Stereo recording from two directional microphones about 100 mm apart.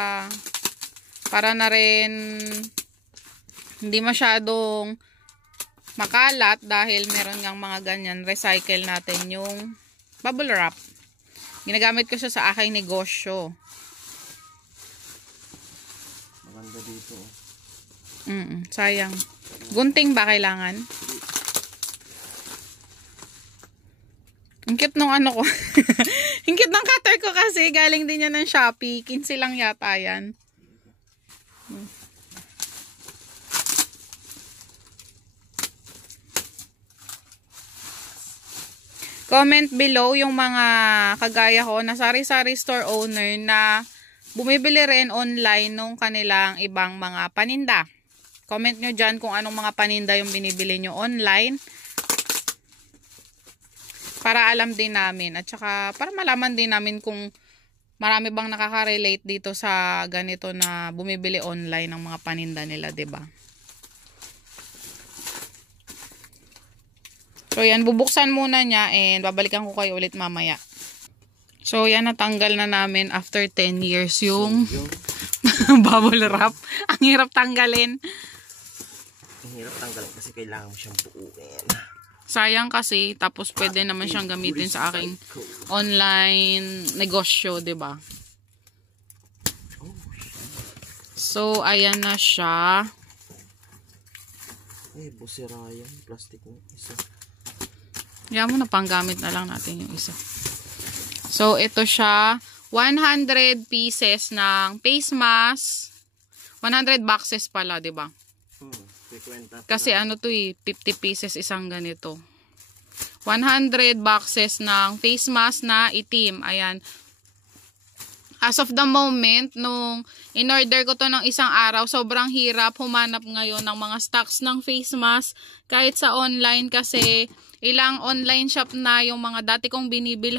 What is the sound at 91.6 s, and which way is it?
Speech, 55° right (ahead or behind).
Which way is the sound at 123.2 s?
70° right (ahead or behind).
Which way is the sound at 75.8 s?
20° right (ahead or behind).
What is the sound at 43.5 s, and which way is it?
Speech, 25° right (ahead or behind).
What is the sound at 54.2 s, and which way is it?
A woman's voice, 25° right (ahead or behind).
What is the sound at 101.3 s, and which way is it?
Speech, 45° right (ahead or behind).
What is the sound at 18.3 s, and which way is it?
Speech, 35° right (ahead or behind).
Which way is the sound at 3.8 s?
50° right (ahead or behind).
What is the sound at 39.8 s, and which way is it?
Speech, 20° right (ahead or behind).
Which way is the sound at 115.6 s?
25° right (ahead or behind).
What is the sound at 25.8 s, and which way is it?
Speech, 50° right (ahead or behind).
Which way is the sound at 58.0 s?
50° right (ahead or behind).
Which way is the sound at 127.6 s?
30° right (ahead or behind).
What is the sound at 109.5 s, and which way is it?
Speech, 35° right (ahead or behind).